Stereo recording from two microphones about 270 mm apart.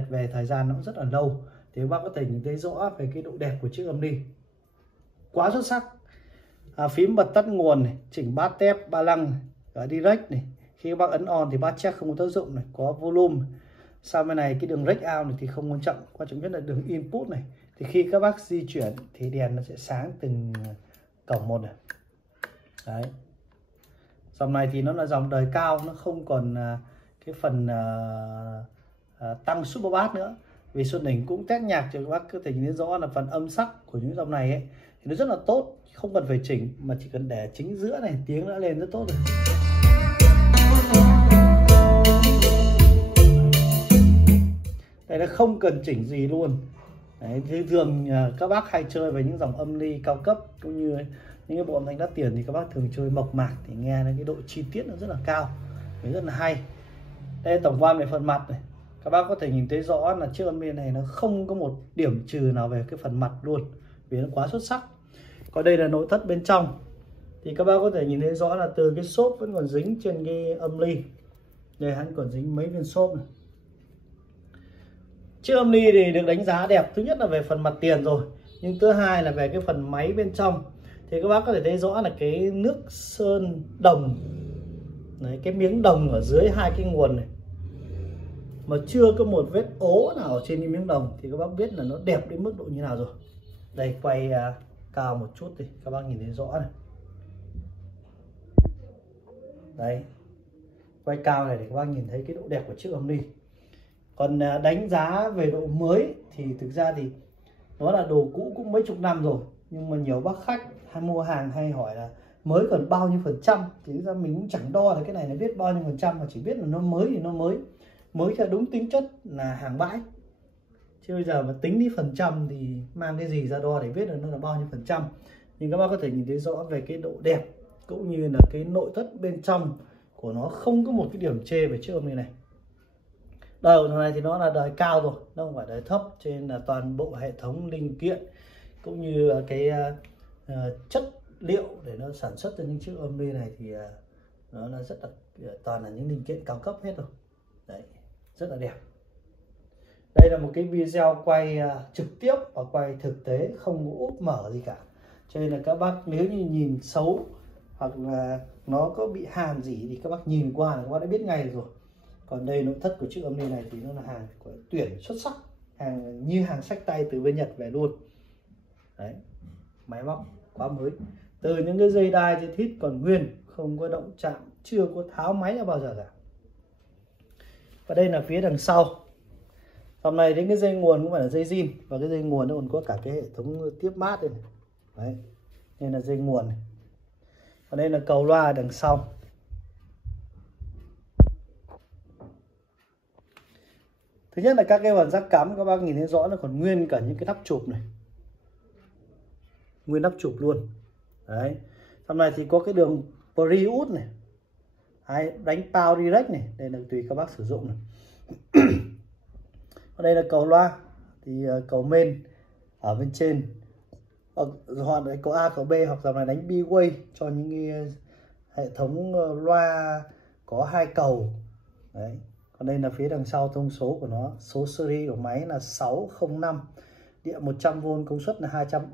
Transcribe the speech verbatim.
về thời gian nó cũng rất là lâu. Thì bác có thể nhìn thấy rõ về cái độ đẹp của chiếc âm ly, quá xuất sắc. À, phím bật tắt nguồn này, chỉnh bát tép, ba lăng, ở direct này. Khi các bác ấn on thì bát check không có tác dụng này, có volume. Sau bên này cái đường rec out này thì không quan trọng, quan trọng nhất là đường input này. Thì khi các bác di chuyển thì đèn nó sẽ sáng từng cổng một này. Đấy. Dòng này thì nó là dòng đời cao, nó không còn uh, cái phần uh, uh, tăng super bass nữa. Vì Xuân Đỉnh cũng test nhạc cho các bác có thể nhìn rõ là phần âm sắc của những dòng này ấy thì nó rất là tốt, không cần phải chỉnh mà chỉ cần để chính giữa này tiếng đã lên rất tốt rồi. Đây là không cần chỉnh gì luôn. Đấy, thì thường các bác hay chơi với những dòng âm ly cao cấp cũng như những cái bộ âm thanh đắt tiền thì các bác thường chơi mộc mạc thì nghe cái độ chi tiết nó rất là cao, rất là hay. Đây tổng quan về phần mặt này, các bác có thể nhìn thấy rõ là chiếc âm ly này nó không có một điểm trừ nào về cái phần mặt luôn, vì nó quá xuất sắc. Còn đây là nội thất bên trong thì các bác có thể nhìn thấy rõ là từ cái xốp vẫn còn dính trên cái âm ly. Đây hắn còn dính mấy viên xốp này. Chiếc âm ly thì được đánh giá đẹp, thứ nhất là về phần mặt tiền rồi, nhưng thứ hai là về cái phần máy bên trong. Thì các bác có thể thấy rõ là cái nước sơn đồng, đấy, cái miếng đồng ở dưới hai cái nguồn này mà chưa có một vết ố nào ở trên cái miếng đồng thì các bác biết là nó đẹp đến mức độ như nào rồi. Đây quay uh, cao một chút thì các bác nhìn thấy rõ này. Đấy, quay cao này để các bác nhìn thấy cái độ đẹp của chiếc âm ly. Còn uh, đánh giá về độ mới thì thực ra thì nó là đồ cũ cũng mấy chục năm rồi, nhưng mà nhiều bác khách hay mua hàng hay hỏi là mới còn bao nhiêu phần trăm, thì thực ra mình cũng chẳng đo là cái này nó biết bao nhiêu phần trăm, mà chỉ biết là nó mới thì nó mới mới theo đúng tính chất là hàng bãi. Chứ bây giờ mà tính đi phần trăm thì mang cái gì ra đo để biết là nó là bao nhiêu phần trăm. Nhưng các bác có thể nhìn thấy rõ về cái độ đẹp cũng như là cái nội thất bên trong của nó, không có một cái điểm chê về chiếc âm ly này. Đời của này thì nó là đời cao rồi, nó không phải đời thấp, cho nên là toàn bộ hệ thống linh kiện cũng như cái uh, chất liệu để nó sản xuất cho những chiếc âm ly này thì uh, nó là rất là toàn là những linh kiện cao cấp hết rồi. Đấy, rất là đẹp. Đây là một cái video quay uh, trực tiếp và quay thực tế, không có úp mở gì cả, cho nên là các bác nếu như nhìn xấu hoặc là nó có bị hàn gì thì các bác nhìn qua là các bác đã biết ngay rồi. Còn đây nội thất của chiếc âm ly này thì nó là hàng của tuyển xuất sắc, hàng như hàng xách tay từ bên Nhật về luôn. Đấy, máy móc quá mới, từ những cái dây đai dây thít còn nguyên, không có động chạm, chưa có tháo máy ra bao giờ cả. Và đây là phía đằng sau. Dòng này đến cái dây nguồn cũng phải là dây zin, và cái dây nguồn nó còn có cả cái hệ thống tiếp mát đây này. Đấy, đây là dây nguồn này. Và đây là cầu loa đằng sau. Thứ nhất là các cái phần jack cắm các bác nhìn thấy rõ nó còn nguyên cả những cái nắp chụp này, nguyên nắp chụp luôn. Đấy, trong này thì có cái đường pre-out này, hay đánh power direct này, đây là tùy các bác sử dụng này. Ở đây là cầu loa thì uh, cầu main ở bên trên, hoặc là cầu A cầu B, hoặc dòng này đánh B-way cho những cái hệ thống uh, loa có hai cầu. Đấy. Còn đây là phía đằng sau thông số của nó, số series của máy là sáu không năm, điện một trăm vôn, công suất là hai trăm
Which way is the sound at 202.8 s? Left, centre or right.
Centre.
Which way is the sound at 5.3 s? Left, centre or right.
Centre.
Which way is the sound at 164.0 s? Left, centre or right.
Centre.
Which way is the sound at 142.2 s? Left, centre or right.
Centre.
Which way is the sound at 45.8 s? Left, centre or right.
Centre.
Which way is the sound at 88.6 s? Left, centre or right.
Centre.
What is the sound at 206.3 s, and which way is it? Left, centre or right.
Speech, centre.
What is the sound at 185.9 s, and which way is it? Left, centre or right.
Speech, centre.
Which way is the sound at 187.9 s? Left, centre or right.
Centre.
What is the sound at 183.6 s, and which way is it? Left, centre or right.
Speech, centre.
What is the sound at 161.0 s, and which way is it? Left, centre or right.
A man's voice, centre.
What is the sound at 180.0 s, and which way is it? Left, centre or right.
A man's voice, centre.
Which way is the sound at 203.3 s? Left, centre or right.
Centre.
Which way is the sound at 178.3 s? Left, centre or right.
Centre.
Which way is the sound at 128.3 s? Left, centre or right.
Right.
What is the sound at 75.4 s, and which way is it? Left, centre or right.
A woman's voice, centre.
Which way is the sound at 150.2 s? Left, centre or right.
Centre.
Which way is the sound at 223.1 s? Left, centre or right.
Centre.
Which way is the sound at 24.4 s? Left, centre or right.
Centre.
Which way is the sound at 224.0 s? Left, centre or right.
Centre.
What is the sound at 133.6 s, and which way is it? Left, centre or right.
Speech, centre.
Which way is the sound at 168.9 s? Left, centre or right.
Centre.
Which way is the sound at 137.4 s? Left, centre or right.
Centre.